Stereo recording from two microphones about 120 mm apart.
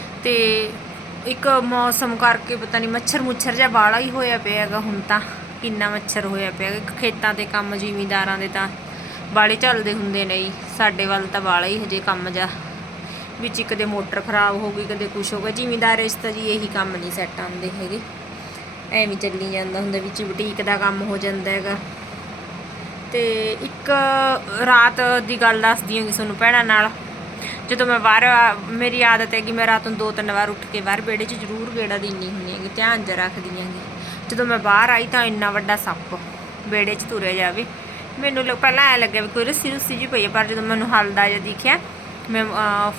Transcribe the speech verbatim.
ਤੇ ਇੱਕ ਮੌਸਮ ਕਰਕੇ ਪਤਾ ਨਹੀਂ ਮੱਛਰ ਮੁੱਛਰ ਜਿਹਾ ਬਾਲਾ ਹੀ ਹੋਇਆ ਪਿਆ ਹੈਗਾ ਹੁਣ ਤਾਂ। ਕਿੰਨਾ ਮੱਛਰ ਹੋਇਆ ਪਿਆ। ਇੱਕ ਖੇਤਾਂ ਦੇ ਕੰਮ ਜ਼ਿਮੀਂਦਾਰਾਂ ਦੇ ਤਾਂ ਬਾਲੇ ਚੱਲਦੇ ਹੁੰਦੇ ਨੇ ਜੀ, ਸਾਡੇ ਵੱਲ ਤਾਂ ਬਾਲਾ ਹੀ ਹਜੇ ਕੰਮ ਜਾ ਵਿੱਚ ਕਦੇ ਮੋਟਰ ਖਰਾਬ ਹੋ ਗਈ, ਕਦੇ ਕੁਛ ਹੋ ਗਿਆ। ਜ਼ਿਮੀਂਦਾਰ ਇਸ ਤਾਂ ਜੀ ਇਹੀ ਕੰਮ ਨਹੀਂ ਸੈੱਟ ਆਉਂਦੇ ਹੈਗੇ, ਐਵੇਂ ਚੱਲੀ ਜਾਂਦਾ ਹੁੰਦਾ। ਵਿੱਚ ਬੁਟੀਕ ਦਾ ਕੰਮ ਹੋ ਜਾਂਦਾ ਹੈਗਾ। ਤੇ ਇੱਕ ਰਾਤ ਦੀ ਗੱਲ ਦੱਸਦੀ ਹਾਂ ਤੁਹਾਨੂੰ ਭੈਣਾਂ ਨਾਲ। ਜਦੋਂ ਮੈਂ ਬਾਹਰ, ਮੇਰੀ ਆਦਤ ਹੈ ਕਿ ਮੈਂ ਰਾਤ ਨੂੰ ਦੋ ਤਿੰਨ ਵਾਰ ਉੱਠ ਕੇ ਬਾਹਰ ਵਿਹੜੇ 'ਚ ਜ਼ਰੂਰ ਗੇੜਾ ਦਿੰਦੀ ਹੁੰਦੀ ਹੈਗੀ, ਧਿਆਨ 'ਚ ਰੱਖਦੀ ਹੈਗੀ। ਜਦੋਂ ਮੈਂ ਬਾਹਰ ਆਈ ਤਾਂ ਇੰਨਾ ਵੱਡਾ ਸੱਪ ਵਿਹੜੇ 'ਚ ਤੁਰਿਆ ਜਾਵੇ। ਮੈਨੂੰ ਪਹਿਲਾਂ ਐਂ ਲੱਗਿਆ ਵੀ ਕੋਈ ਰੱਸੀ ਰੁੱਸੀ ਜਿਹੀ ਪਈ ਹੈ, ਪਰ ਜਦੋਂ ਮੈਨੂੰ ਹਲਦਾ ਜਿਹਾ ਦਿਖਿਆ, ਮੈਂ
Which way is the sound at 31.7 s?
20° left (ahead or behind).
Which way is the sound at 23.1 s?
25° left (ahead or behind).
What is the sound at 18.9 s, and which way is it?
Speech, 30° left (ahead or behind).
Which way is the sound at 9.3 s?
20° left (ahead or behind).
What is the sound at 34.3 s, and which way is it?
Speech, 20° left (ahead or behind).